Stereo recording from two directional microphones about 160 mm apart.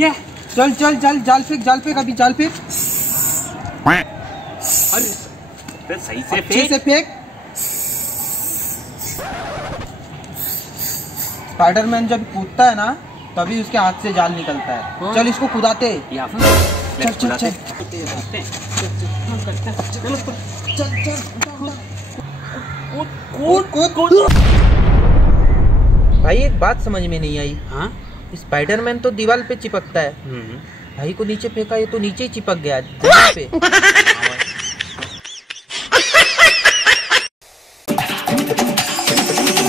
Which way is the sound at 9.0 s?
10° right (ahead or behind).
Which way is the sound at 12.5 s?
10° left (ahead or behind).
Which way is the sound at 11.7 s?
30° left (ahead or behind).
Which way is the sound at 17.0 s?
5° left (ahead or behind).